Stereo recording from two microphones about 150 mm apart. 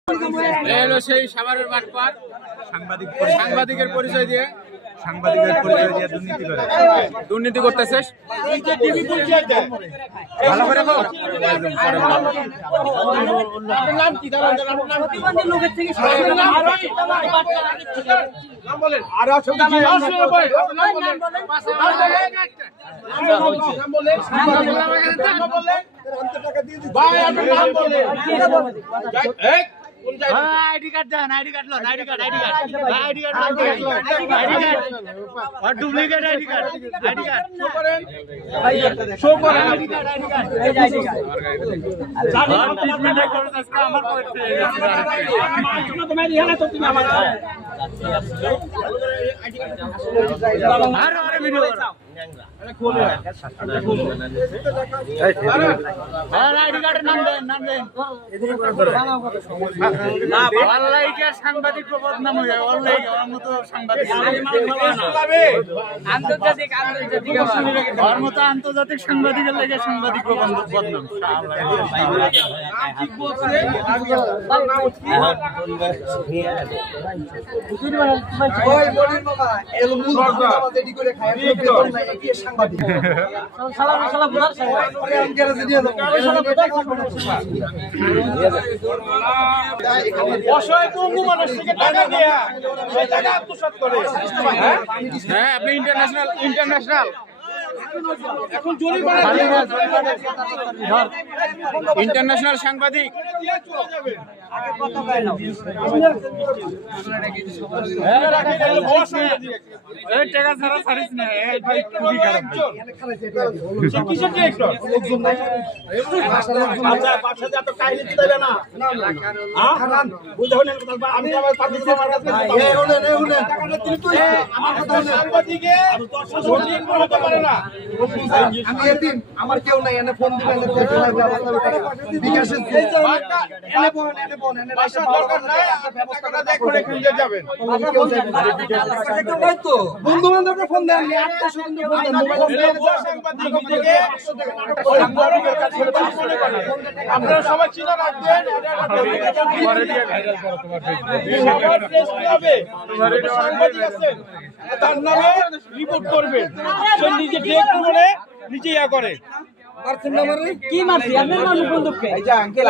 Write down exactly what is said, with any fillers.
সেই সাভারের বাটপার সাংবাদিক সাংবাদিকের পরিচয় দিয়ে সাংবাদিকের পরিচয় দিয়ে দুর্নীতি করে দুর্নীতি করতেছে। ভালো করে নাম কি লোকের থেকে আইডি কার্ড দেন, ID card loan, ID card, ID card, ID card, ID card, আর duplicate ID card, ID card show করেন, শো করেন আইডি কার্ড, আইডি কার্ড, এই আইডি কার্ড। আরে তিরিশ মিনিট করে আজকে আমার পড়তে শোনো তো মেরি হ্যাঁ তো তুমি আমার আইডি কার্ড আর আরে ভিডিও চাও আরে খোলো খোলো আর আইডি কার্ডের নাম দেন, নাম দেন এদিকে করে না অনলাইনে সাংবাদিক বদনাম হয়ে অনলাইনে ওর মতো সাংবাদিক আন্তর্জাতিক আন্তর্জাতিক ওর মতো আন্তর্জাতিক সাংবাদিকের লাগে সাংবাদিক বদনাম ঠিক বলছে। ওই বলিন বাবা এল মূল বাবা এডি করে খায় বেতন নাই কি সাংবাদিক সালাম সালাম বুলার আরে আঙ্কেল দিয়ে দাও অসহায় পঙ্গু মানুষ থেকে টাকা দেয়া সেই টাকা আত্মসাৎ করে। হ্যাঁ আপনি ইন্টারন্যাশনাল ইন্টারন্যাশনাল এখন জরিমানা ইন্টারন্যাশনাল সাংবাদিক আগে কত পায় নাও এই টাকা ছাড়া ছাড়িস না এই ভাই খুবই খারাপ সে কিসের ডিরেক্টর লোকজন নাই আচ্ছা পাঁচশো এত কাহিনী দিতে না হ্যাঁ খারাপ বুঝাও না কথা আমি আমার পাবলিক আমার কাছে এই হলো এই হলো টাকাটা তুই তুই আমার কথা সাংবাদিকে দশ সঠিক বলতে পারে না আমি এদিন আমার কেউ নাই এনে ফোন দিবেন বিকাশে এনে ফোন এনে ফোন এনে পয়সা দরকার নাই টাকাটা দেখো রেখে দিয়ে যাবেন তো বন্ধু বান্ধবকে ফোন দেন আমি আটশো বন্ধু ফোন দেন মোবাইল সাংবাদিক থেকে সাংবাদিকের কাছে মনে করেন আপনারা সবাই চিন্তা রাখবেন পরে দিয়ে ভাইরাল করো তোমার ফেসবুকে প্রেস ক্লাবে সাংবাদিক আছেন তার নামে রিপোর্ট করবেন সে নিজে ডিরেক্ট করে নিজে ইয়া করে মারছেন না মারে কি মারছি আপনার নাম বন্ধুকে এই যে আঙ্কেল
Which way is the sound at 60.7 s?
90° right.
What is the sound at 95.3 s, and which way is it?
A man's voice, 55° right (ahead or behind).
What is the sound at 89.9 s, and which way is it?
A man's voice, 30° left (ahead or behind).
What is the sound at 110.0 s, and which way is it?
A man's voice, 80° right.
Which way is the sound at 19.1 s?
15° left (ahead or behind).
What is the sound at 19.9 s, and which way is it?
A man's voice, 40° left (ahead or behind).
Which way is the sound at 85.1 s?
15° left (ahead or behind).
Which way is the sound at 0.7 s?
25° right (ahead or behind).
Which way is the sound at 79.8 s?
15° left (ahead or behind).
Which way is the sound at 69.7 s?
70° right (ahead or behind).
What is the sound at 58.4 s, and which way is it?
A man's voice, 80° right.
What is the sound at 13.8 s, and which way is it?
Speech, 45° left (ahead or behind).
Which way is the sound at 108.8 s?
55° right (ahead or behind).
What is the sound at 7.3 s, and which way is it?
A man's voice, 15° right (ahead or behind).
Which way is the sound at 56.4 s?
45° right (ahead or behind).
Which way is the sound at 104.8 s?
10° left (ahead or behind).